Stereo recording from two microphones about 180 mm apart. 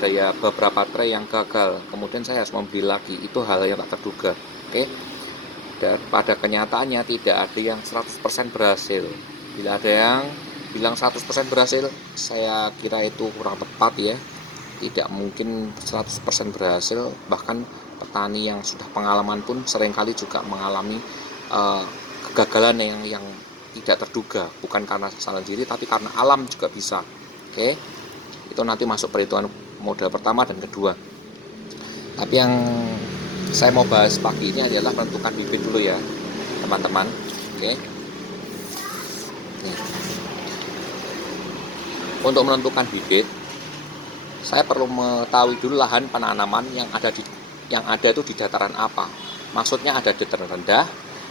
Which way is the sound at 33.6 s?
25° left (ahead or behind).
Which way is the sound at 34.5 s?
30° left (ahead or behind).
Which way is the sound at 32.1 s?
25° left (ahead or behind).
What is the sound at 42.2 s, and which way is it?
Speech, 25° left (ahead or behind).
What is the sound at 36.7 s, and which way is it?
Speech, 30° left (ahead or behind).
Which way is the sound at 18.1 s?
25° left (ahead or behind).